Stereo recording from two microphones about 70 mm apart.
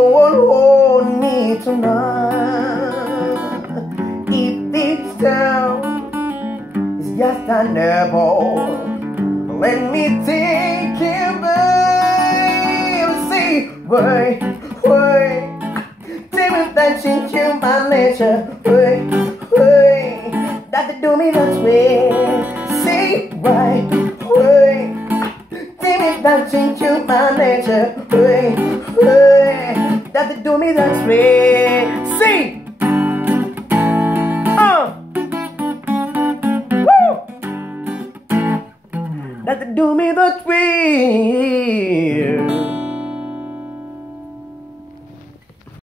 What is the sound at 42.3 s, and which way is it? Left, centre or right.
Music, centre.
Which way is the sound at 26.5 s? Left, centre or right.
Right.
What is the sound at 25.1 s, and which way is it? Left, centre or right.
Music, left.